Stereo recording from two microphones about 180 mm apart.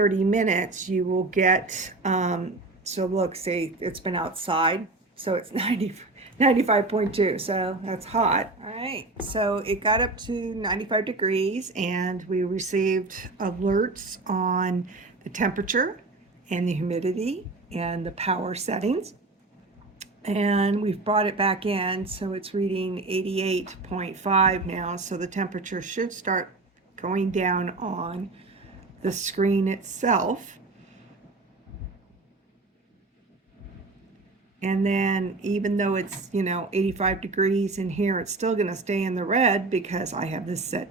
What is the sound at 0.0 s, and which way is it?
Speech, 45° right (ahead or behind).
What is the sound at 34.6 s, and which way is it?
Speech, 40° right (ahead or behind).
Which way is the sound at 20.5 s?
35° right (ahead or behind).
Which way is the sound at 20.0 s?
40° right (ahead or behind).